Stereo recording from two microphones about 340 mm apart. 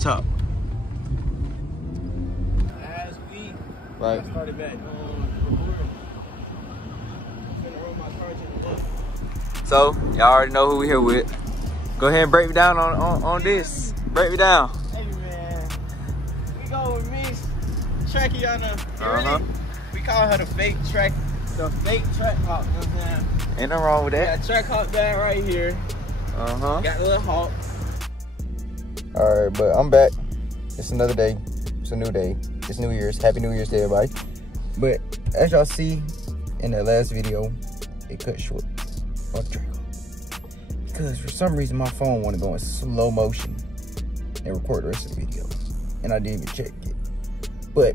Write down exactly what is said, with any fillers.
top. Last week, right. I started back um, recording. I'm finna roll my car to the left. So, y'all already know who we here with. Go ahead and break me down on, on, on this. Break me down. Hey, man. We go with Miss Trackiana. Uh-huh. We call her the fake track, the fake track hawk, you know what I'm saying? Ain't nothing wrong with that. Got track hawk bag right here. Uh-huh. Got a little hawk. All right, but I'm back. It's another day. It's a new day. It's New Year's. Happy New Year's to everybody. But as y'all see in the last video, it cut short on the track hawk. Because for some reason my phone wanted to go in slow motion and record the rest of the video. And I didn't even check it. But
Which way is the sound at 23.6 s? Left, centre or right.
Centre.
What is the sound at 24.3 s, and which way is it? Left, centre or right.
Speech, left.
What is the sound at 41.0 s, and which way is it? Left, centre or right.
Speech, centre.